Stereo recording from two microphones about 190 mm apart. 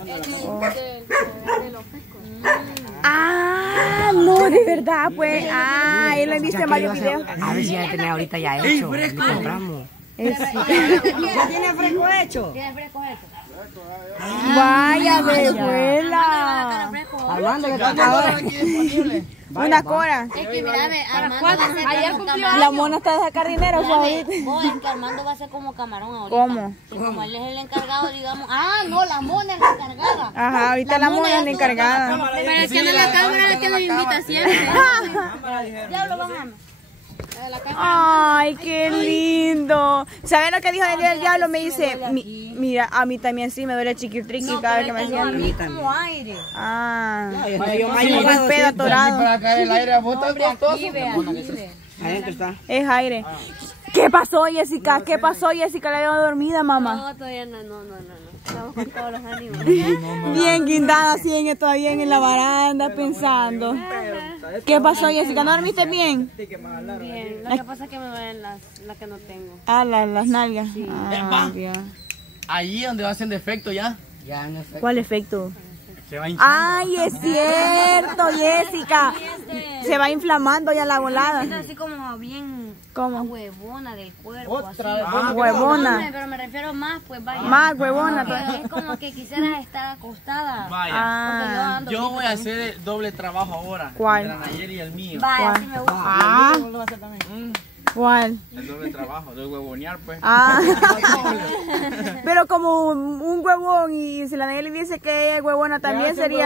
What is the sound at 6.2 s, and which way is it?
Speech, 15° left (ahead or behind).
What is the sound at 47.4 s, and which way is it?
Speech, 40° left (ahead or behind).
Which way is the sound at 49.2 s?
50° right (ahead or behind).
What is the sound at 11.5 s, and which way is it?
Speech, 35° left (ahead or behind).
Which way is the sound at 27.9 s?
25° right (ahead or behind).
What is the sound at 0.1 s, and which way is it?
Speech, 25° right (ahead or behind).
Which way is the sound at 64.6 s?
30° right (ahead or behind).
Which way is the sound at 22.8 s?
15° right (ahead or behind).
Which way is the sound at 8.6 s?
55° right (ahead or behind).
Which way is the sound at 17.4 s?
10° left (ahead or behind).